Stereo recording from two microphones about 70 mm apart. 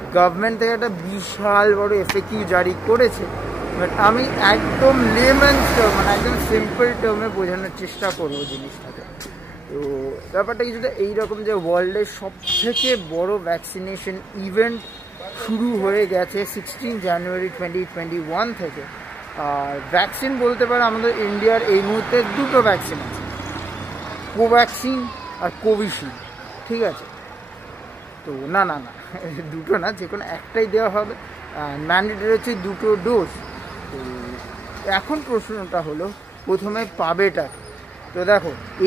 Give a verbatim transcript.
Government থেকে একটা বিশাল বড় এফএকিউ জারি করেছে, বাট আমি একদম লেম্যানস টার্ম মানে একদম সিম্পল টার্মে বোঝানোর চেষ্টা করবো জিনিসটাকে। তো ব্যাপারটা কিছুটা এইরকম যে ওয়ার্ল্ডের সব থেকে বড় ভ্যাকসিনেশন ইভেন্ট শুরু হয়ে গেছে sixteen January twenty twenty one থেকে। আর ভ্যাকসিন বলতে পারে আমাদের ইন্ডিয়ার এই মুহূর্তে দুটো ভ্যাকসিন আছে, কোভ্যাক্সিন আর কোভিশিল্ড, ঠিক আছে? তো না না না দুটো না, যে কোনো একটাই দেওয়া হবে, ম্যান্ডেটরি হচ্ছে দুটো ডোজ। তো এখন প্রশ্নটা হলো প্রথমে পাবেটা। তো দেখো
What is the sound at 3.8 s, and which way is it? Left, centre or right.
Speech, left.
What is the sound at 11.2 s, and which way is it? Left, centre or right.
Speech, left.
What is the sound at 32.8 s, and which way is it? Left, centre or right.
Speech, left.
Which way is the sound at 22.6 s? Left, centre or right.
Left.